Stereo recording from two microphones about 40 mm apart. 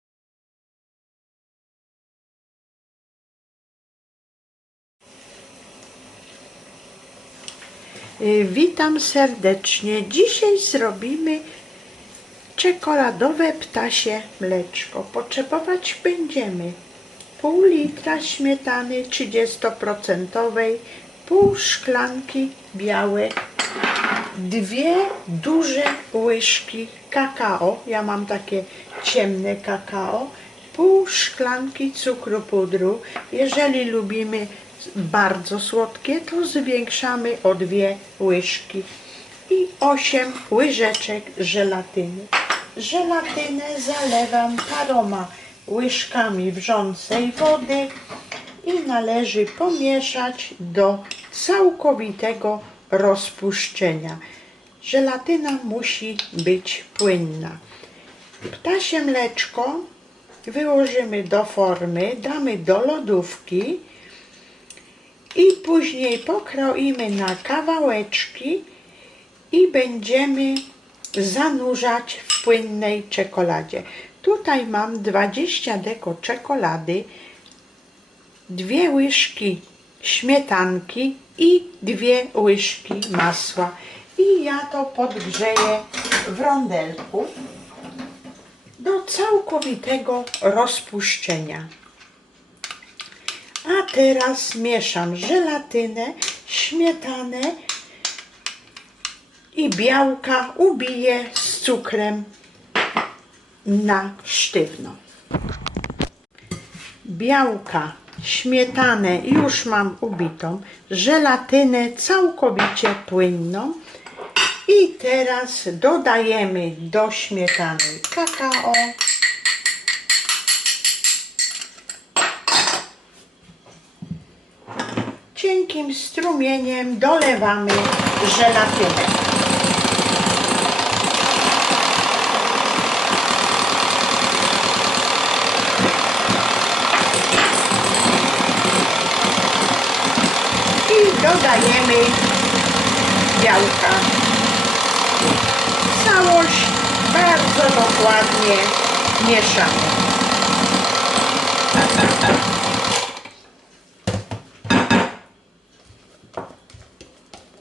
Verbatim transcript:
Witam serdecznie. Dzisiaj zrobimy czekoladowe ptasie mleczko. Potrzebować będziemy pół litra śmietany trzydziestoprocentowej, pół szklanki białe, dwie duże łyżki kakao, ja mam takie ciemne kakao, pół szklanki cukru pudru. Jeżeli lubimy bardzo słodkie, to zwiększamy o dwie łyżki i osiem łyżeczek żelatyny. Żelatynę zalewam paroma łyżkami wrzącej wody i należy pomieszać do całkowitego rozpuszczenia. Żelatyna musi być płynna. Ptasie mleczko wyłożymy do formy, damy do lodówki i później pokroimy na kawałeczki i będziemy zanurzać w płynnej czekoladzie. Tutaj mam dwadzieścia deko czekolady, dwie łyżki śmietanki i dwie łyżki masła. I ja to podgrzeję w rondelku do całkowitego rozpuszczenia. A teraz mieszam żelatynę, śmietanę i białka ubiję z cukrem na sztywno. Białka, śmietanę już mam ubitą, żelatynę całkowicie płynną i teraz dodajemy do śmietany kakao, cienkim strumieniem dolewamy żelatynę. I dodajemy białka. Całość bardzo dokładnie mieszamy.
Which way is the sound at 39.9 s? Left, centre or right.
Centre.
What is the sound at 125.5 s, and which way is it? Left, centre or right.
Speech, centre.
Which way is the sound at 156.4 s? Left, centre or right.
Centre.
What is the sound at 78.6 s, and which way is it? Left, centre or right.
A woman's voice, centre.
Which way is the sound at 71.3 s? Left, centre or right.
Centre.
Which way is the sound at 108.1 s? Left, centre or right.
Left.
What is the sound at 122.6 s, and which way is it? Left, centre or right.
Cutlery, centre.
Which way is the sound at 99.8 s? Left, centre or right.
Centre.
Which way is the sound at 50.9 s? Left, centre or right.
Centre.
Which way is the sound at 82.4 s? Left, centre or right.
Centre.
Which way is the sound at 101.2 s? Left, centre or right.
Centre.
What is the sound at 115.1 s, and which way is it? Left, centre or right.
Speech, centre.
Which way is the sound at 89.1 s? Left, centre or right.
Centre.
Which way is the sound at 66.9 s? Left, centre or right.
Centre.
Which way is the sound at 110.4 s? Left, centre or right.
Left.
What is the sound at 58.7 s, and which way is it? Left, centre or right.
Speech, centre.